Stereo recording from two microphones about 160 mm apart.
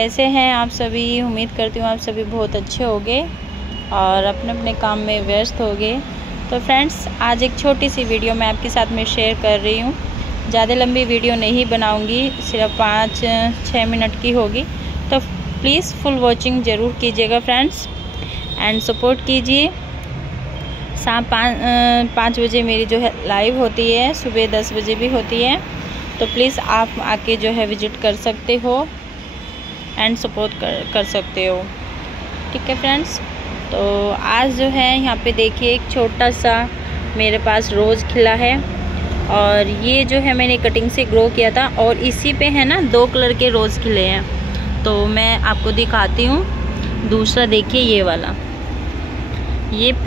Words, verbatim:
कैसे हैं आप सभी? उम्मीद करती हूँ आप सभी बहुत अच्छे होंगे और अपने अपने काम में व्यस्त होंगे। तो फ्रेंड्स, आज एक छोटी सी वीडियो मैं आपके साथ में शेयर कर रही हूँ। ज़्यादा लंबी वीडियो नहीं बनाऊँगी, सिर्फ पाँच छः मिनट की होगी। तो प्लीज़ फुल वॉचिंग ज़रूर कीजिएगा फ्रेंड्स एंड सपोर्ट कीजिए। शाम पाँच पाँच बजे मेरी जो है लाइव होती है, सुबह दस बजे भी होती है। तो प्लीज़ आप आके जो है विजिट कर सकते हो एंड सपोर्ट कर कर सकते हो। ठीक है फ्रेंड्स, तो आज जो है यहाँ पे देखिए एक छोटा सा मेरे पास रोज़ खिला है और ये जो है मैंने कटिंग से ग्रो किया था और इसी पे है ना दो कलर के रोज़ खिले हैं। तो मैं आपको दिखाती हूँ। दूसरा देखिए ये वाला, ये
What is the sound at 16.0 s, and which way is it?
Speech, 15° left (ahead or behind).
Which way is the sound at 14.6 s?
15° left (ahead or behind).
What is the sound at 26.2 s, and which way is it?
Speech, 10° left (ahead or behind).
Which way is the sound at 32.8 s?
20° left (ahead or behind).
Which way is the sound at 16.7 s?
15° left (ahead or behind).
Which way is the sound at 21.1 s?
10° left (ahead or behind).